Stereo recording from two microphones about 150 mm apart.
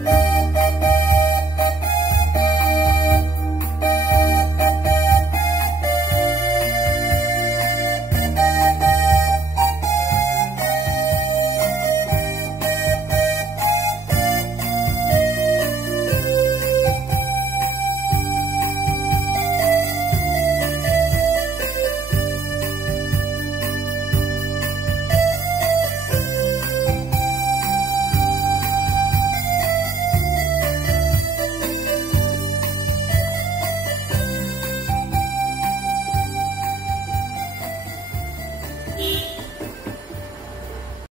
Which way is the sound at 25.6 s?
20° left (ahead or behind).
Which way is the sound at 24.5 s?
20° left (ahead or behind).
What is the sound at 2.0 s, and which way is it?
Music, 25° left (ahead or behind).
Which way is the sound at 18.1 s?
20° left (ahead or behind).